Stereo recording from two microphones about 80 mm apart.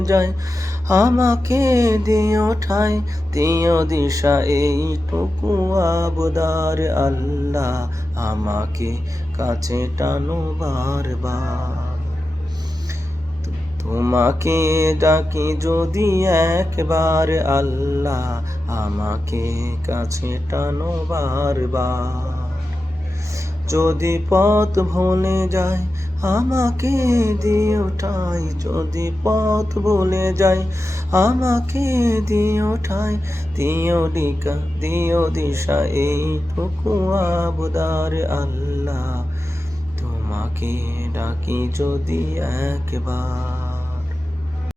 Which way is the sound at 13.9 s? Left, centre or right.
Right.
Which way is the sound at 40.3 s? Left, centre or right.
Right.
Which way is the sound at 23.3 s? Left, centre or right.
Right.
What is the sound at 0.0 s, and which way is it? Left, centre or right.
Speech, right.